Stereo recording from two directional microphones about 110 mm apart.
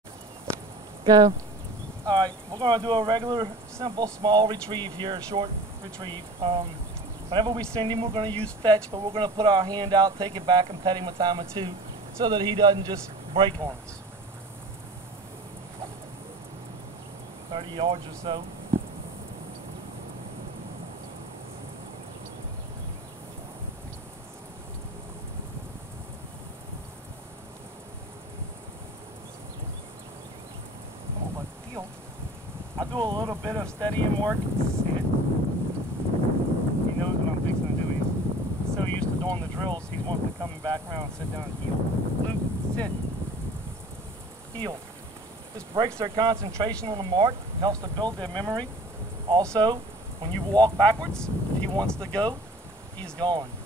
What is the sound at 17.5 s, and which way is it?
Speech, 50° right (ahead or behind).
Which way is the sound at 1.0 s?
35° right (ahead or behind).